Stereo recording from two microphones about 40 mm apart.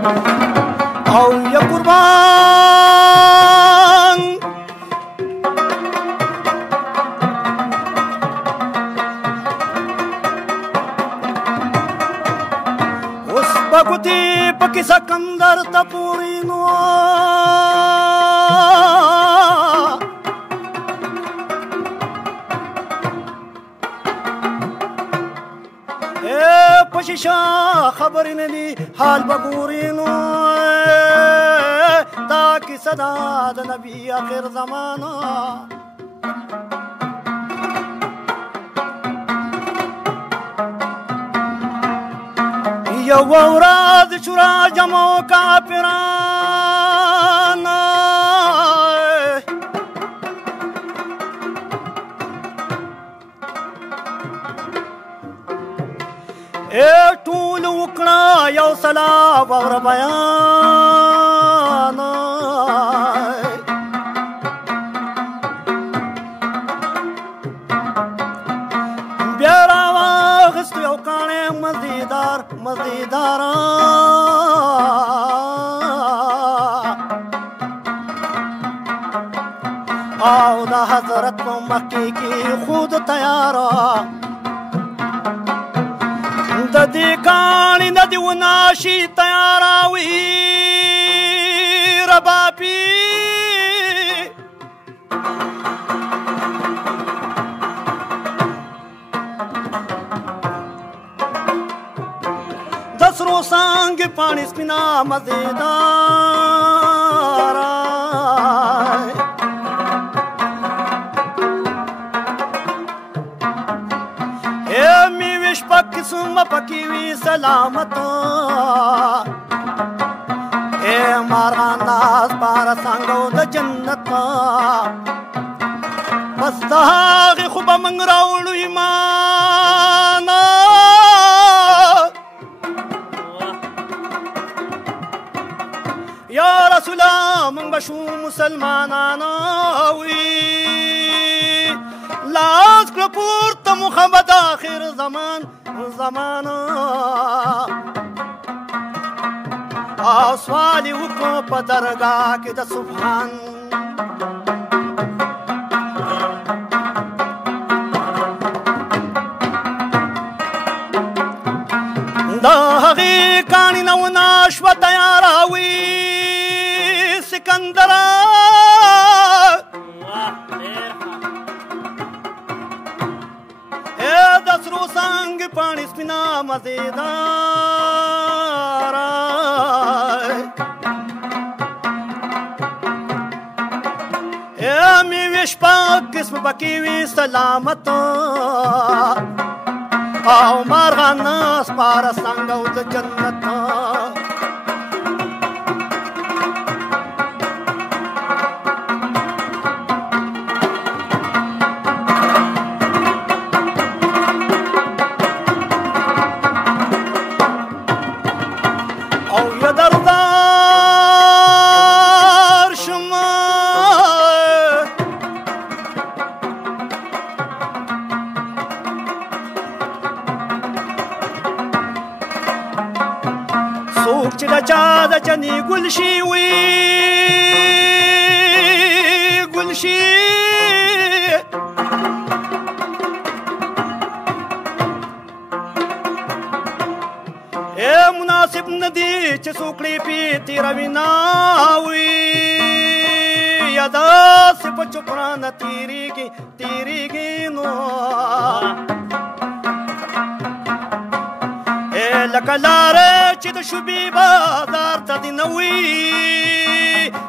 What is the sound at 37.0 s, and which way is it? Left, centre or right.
Music, centre.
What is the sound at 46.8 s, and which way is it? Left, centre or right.
Music, centre.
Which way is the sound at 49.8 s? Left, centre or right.
Centre.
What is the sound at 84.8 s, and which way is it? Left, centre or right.
Music, centre.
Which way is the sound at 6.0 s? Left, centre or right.
Centre.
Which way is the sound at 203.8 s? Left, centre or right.
Right.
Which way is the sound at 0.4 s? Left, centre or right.
Centre.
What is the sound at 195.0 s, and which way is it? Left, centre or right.
Music, right.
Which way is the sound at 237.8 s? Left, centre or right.
Centre.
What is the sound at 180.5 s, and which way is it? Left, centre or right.
Music, right.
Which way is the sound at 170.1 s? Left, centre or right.
Left.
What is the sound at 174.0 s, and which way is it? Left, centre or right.
Music, centre.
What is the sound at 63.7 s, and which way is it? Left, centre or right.
Music, centre.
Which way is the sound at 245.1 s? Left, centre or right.
Centre.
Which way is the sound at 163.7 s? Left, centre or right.
Centre.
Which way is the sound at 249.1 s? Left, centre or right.
Right.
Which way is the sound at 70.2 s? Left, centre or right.
Centre.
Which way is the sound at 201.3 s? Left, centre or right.
Right.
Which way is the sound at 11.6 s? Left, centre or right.
Centre.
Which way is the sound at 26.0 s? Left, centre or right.
Centre.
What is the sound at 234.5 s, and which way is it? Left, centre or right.
Music, right.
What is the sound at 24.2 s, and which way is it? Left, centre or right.
Music, right.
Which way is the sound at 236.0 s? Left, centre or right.
Right.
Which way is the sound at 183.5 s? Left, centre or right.
Right.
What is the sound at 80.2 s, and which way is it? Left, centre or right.
Music, centre.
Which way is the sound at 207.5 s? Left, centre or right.
Right.